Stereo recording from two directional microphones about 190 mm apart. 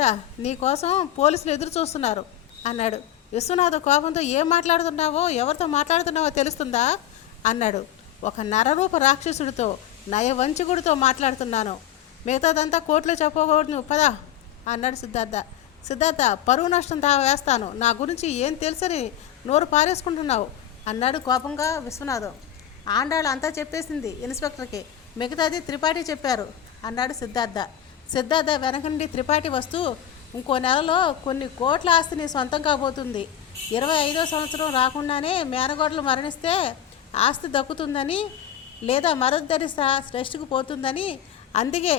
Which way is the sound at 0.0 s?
35° left (ahead or behind).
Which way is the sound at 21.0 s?
25° left (ahead or behind).